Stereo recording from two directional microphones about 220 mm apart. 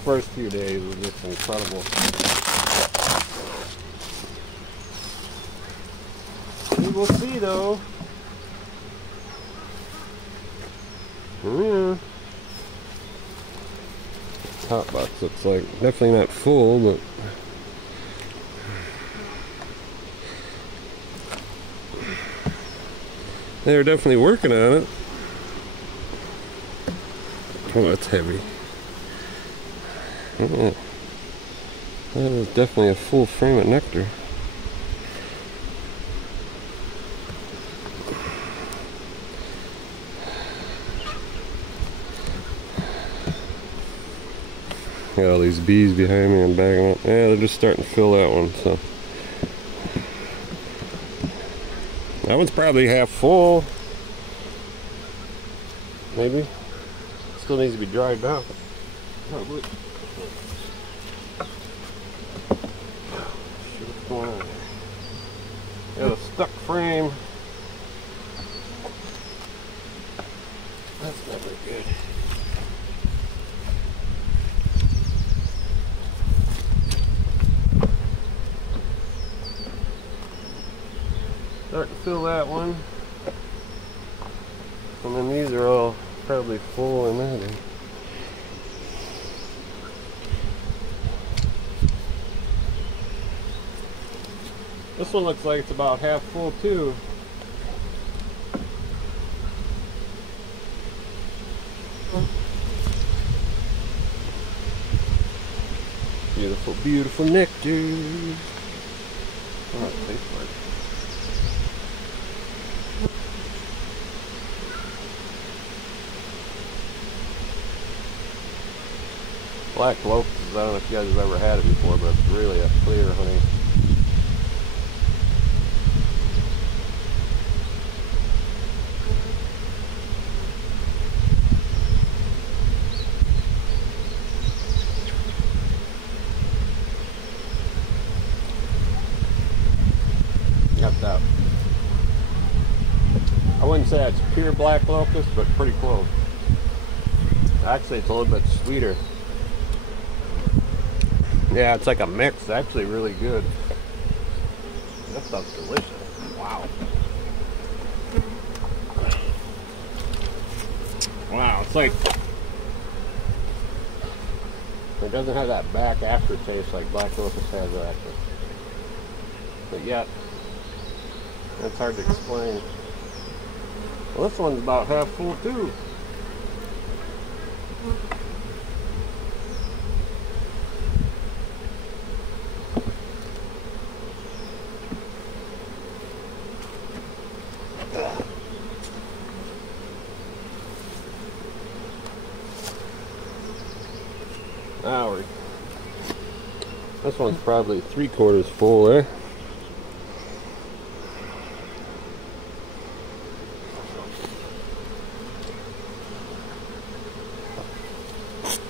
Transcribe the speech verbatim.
First few days were just incredible. We will see though. Yeah. Top box looks like definitely not full, but they're definitely working on it. Oh, that's heavy. Oh, that is definitely a full frame of nectar. Got all these bees behind me and bagging up. Yeah, they're just starting to fill that one, so. That one's probably half full. Maybe. Still needs to be dried down. Probably. What's going on? Got a stuck frame. That's never good. Start to fill that one. And then these are all probably full in that. This one looks like it's about half full too. Beautiful, beautiful nectar. Oh, it tastes like. Black Lotus, I don't know if you guys have ever had it before, but it's really a clear honey. Got that. I wouldn't say it's pure Black Locust, but pretty close. Actually, it's a little bit sweeter. Yeah, it's like a mix. It's actually really good. That stuff's delicious. Wow. Wow, it's like, it doesn't have that back aftertaste like Black Locust has actually. But yet, it's hard to explain. Well, this one's about half full too. Hour. This one's probably three quarters full, eh?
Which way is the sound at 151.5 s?
15° right (ahead or behind).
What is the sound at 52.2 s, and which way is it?
Speech, 45° right (ahead or behind).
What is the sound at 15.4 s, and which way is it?
Speech, 45° right (ahead or behind).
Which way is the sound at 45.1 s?
55° right (ahead or behind).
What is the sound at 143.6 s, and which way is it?
Speech, 20° right (ahead or behind).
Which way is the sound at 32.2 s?
30° right (ahead or behind).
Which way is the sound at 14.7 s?
20° right (ahead or behind).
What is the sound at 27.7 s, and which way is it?
Speech, 55° right (ahead or behind).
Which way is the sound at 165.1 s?
20° right (ahead or behind).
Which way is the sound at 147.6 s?
15° right (ahead or behind).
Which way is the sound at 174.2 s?
15° right (ahead or behind).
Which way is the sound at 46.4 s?
45° right (ahead or behind).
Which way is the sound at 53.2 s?
25° right (ahead or behind).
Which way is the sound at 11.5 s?
5° right (ahead or behind).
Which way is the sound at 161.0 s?
40° right (ahead or behind).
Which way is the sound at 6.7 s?
15° right (ahead or behind).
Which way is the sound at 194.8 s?
20° right (ahead or behind).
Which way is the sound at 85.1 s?
10° right (ahead or behind).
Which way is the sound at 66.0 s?
15° right (ahead or behind).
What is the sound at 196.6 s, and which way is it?
Bee, 20° right (ahead or behind).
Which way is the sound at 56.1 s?
25° right (ahead or behind).